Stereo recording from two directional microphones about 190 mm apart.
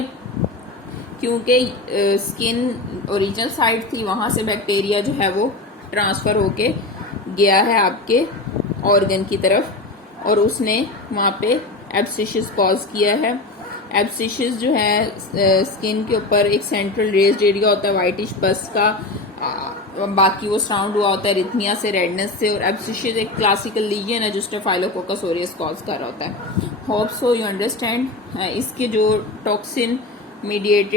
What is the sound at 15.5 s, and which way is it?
Speech, 55° left (ahead or behind).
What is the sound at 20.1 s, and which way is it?
A woman's voice, 30° left (ahead or behind).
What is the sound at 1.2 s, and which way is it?
A woman's voice, 50° left (ahead or behind).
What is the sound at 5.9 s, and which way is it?
A woman's voice, 55° left (ahead or behind).